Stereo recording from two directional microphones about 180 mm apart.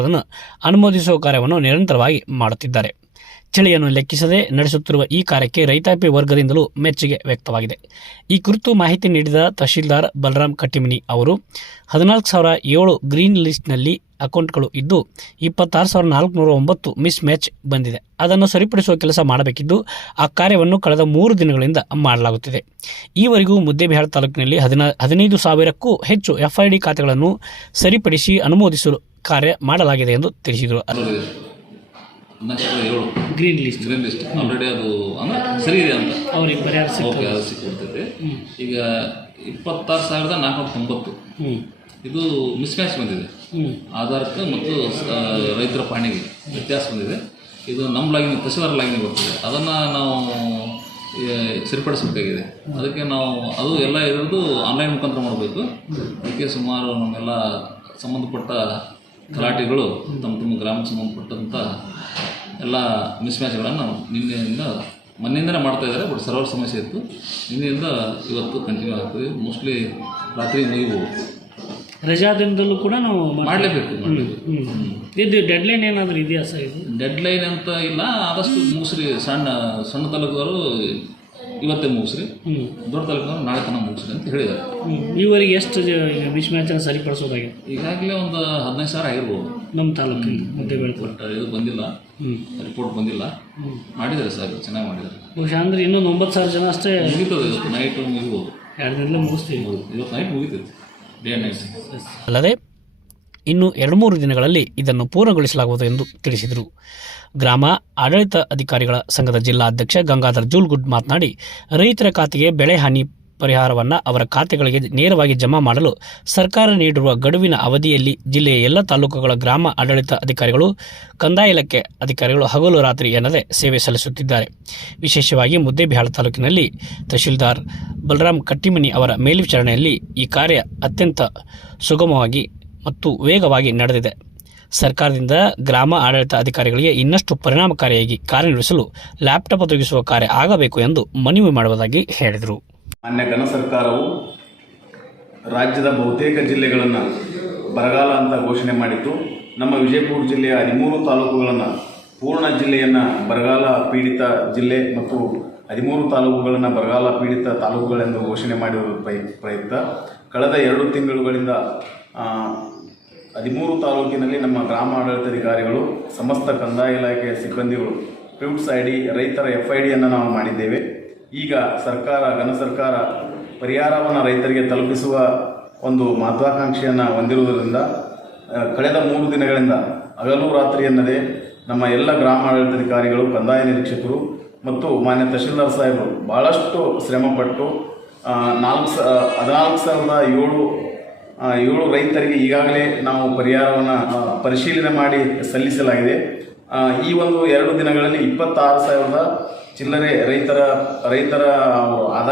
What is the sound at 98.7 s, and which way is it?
Speech, 65° left (ahead or behind).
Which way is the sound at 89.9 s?
65° left (ahead or behind).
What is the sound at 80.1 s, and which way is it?
A man's voice, centre (ahead or behind).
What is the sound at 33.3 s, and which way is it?
Speech, 65° left (ahead or behind).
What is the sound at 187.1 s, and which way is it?
A man's voice, centre (ahead or behind).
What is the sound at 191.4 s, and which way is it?
A man's voice, centre (ahead or behind).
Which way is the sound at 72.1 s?
60° left (ahead or behind).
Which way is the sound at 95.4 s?
65° left (ahead or behind).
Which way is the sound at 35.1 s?
5° left (ahead or behind).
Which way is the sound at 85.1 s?
65° left (ahead or behind).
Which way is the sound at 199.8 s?
Centre (ahead or behind).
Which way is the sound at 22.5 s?
20° right (ahead or behind).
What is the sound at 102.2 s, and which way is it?
Speech, 25° right (ahead or behind).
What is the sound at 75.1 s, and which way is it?
A man's voice, 65° left (ahead or behind).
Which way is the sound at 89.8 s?
70° left (ahead or behind).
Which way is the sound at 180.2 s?
Centre (ahead or behind).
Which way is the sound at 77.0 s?
Centre (ahead or behind).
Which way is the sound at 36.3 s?
60° left (ahead or behind).